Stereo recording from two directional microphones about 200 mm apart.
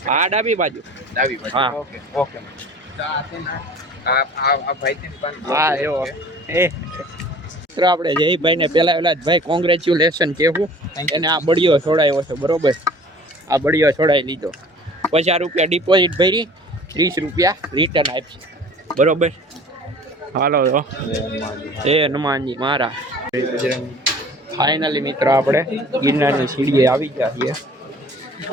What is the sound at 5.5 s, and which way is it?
Speech, 15° right (ahead or behind).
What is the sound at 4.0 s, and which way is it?
Speech, 50° left (ahead or behind).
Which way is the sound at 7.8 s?
20° right (ahead or behind).